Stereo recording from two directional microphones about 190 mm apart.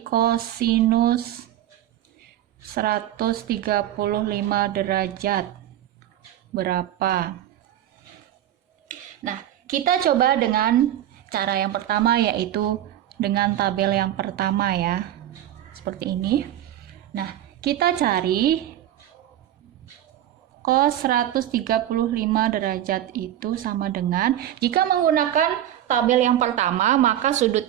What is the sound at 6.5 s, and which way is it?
A woman's voice, 55° right (ahead or behind).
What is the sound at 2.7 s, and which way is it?
A woman's voice, 50° right (ahead or behind).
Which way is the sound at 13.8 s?
55° right (ahead or behind).